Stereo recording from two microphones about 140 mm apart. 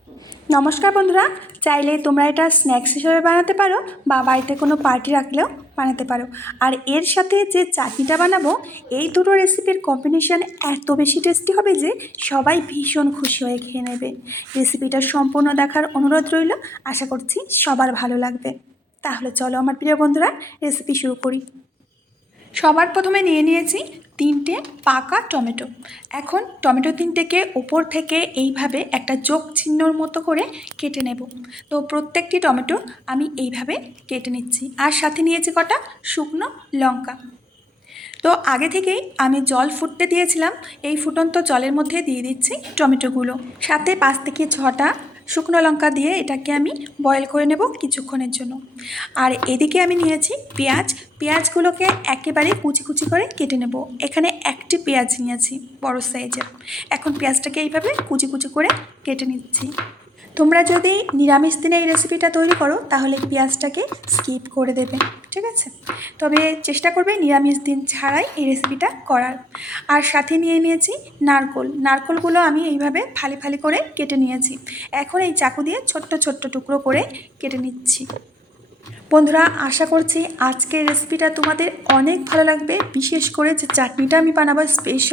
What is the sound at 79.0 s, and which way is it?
A woman's voice, 10° right (ahead or behind).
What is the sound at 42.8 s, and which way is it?
A woman's voice, 5° right (ahead or behind).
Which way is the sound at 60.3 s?
10° right (ahead or behind).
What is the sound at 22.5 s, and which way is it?
A woman's voice, 5° right (ahead or behind).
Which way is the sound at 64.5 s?
15° right (ahead or behind).